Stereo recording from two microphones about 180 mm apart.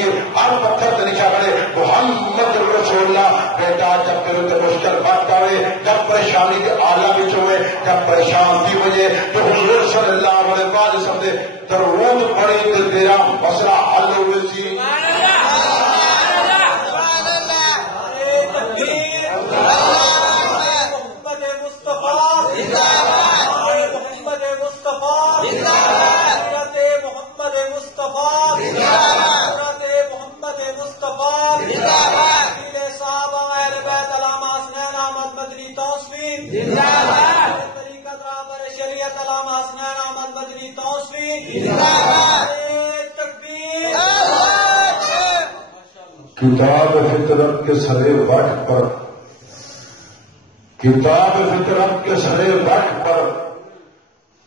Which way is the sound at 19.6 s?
30° left (ahead or behind).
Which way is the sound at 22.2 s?
30° left (ahead or behind).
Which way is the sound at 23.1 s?
30° left (ahead or behind).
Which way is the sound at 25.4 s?
25° left (ahead or behind).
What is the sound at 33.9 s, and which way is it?
Music, 30° left (ahead or behind).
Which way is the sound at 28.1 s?
25° left (ahead or behind).